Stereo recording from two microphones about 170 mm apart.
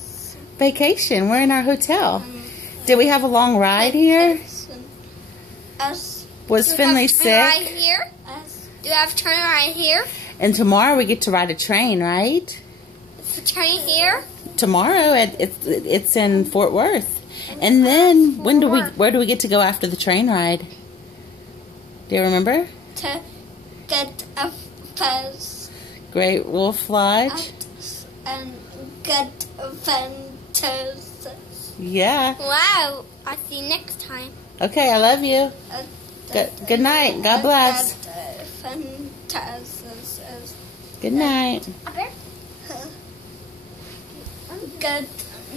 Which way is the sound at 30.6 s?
10° right (ahead or behind).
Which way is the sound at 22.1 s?
25° left (ahead or behind).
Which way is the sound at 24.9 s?
5° right (ahead or behind).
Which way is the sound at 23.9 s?
5° right (ahead or behind).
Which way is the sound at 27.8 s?
10° right (ahead or behind).